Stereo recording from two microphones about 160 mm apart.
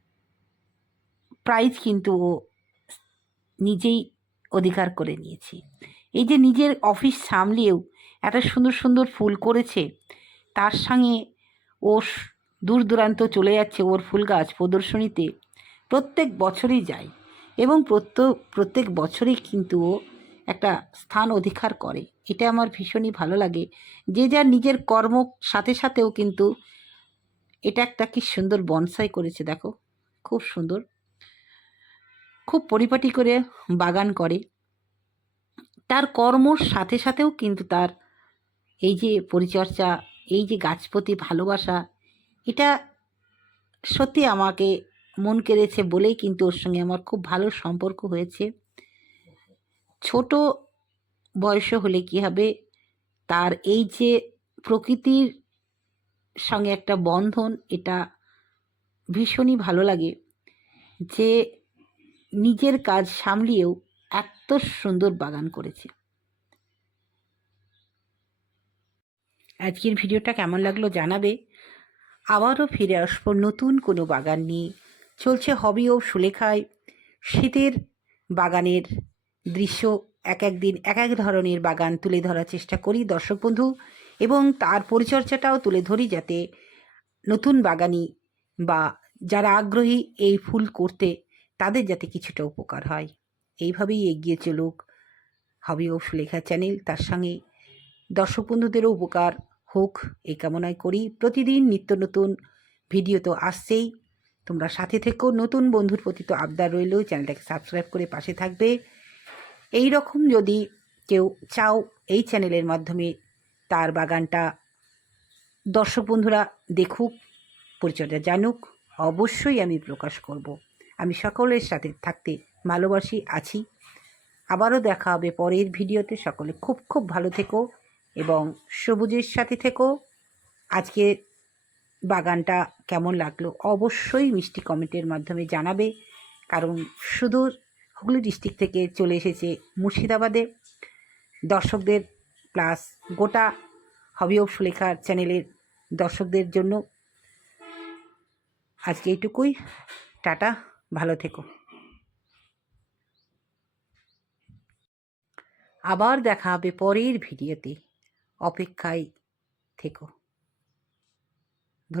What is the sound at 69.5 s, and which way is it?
Speech, 40° right (ahead or behind).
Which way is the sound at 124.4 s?
20° right (ahead or behind).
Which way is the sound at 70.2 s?
10° right (ahead or behind).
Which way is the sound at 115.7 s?
25° right (ahead or behind).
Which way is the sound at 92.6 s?
25° right (ahead or behind).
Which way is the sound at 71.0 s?
25° right (ahead or behind).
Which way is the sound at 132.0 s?
20° right (ahead or behind).